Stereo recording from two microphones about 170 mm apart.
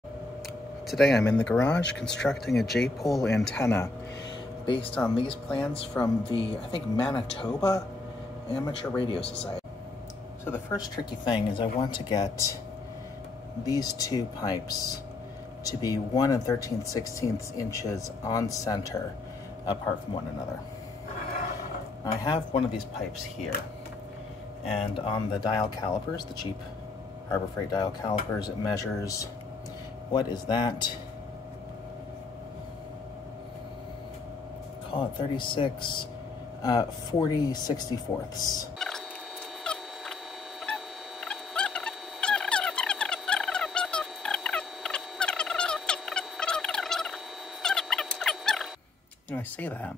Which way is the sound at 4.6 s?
30° left (ahead or behind).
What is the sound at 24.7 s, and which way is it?
Speech, 35° left (ahead or behind).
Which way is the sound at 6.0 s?
15° left (ahead or behind).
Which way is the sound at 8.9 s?
30° left (ahead or behind).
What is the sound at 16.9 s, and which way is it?
Speech, 20° left (ahead or behind).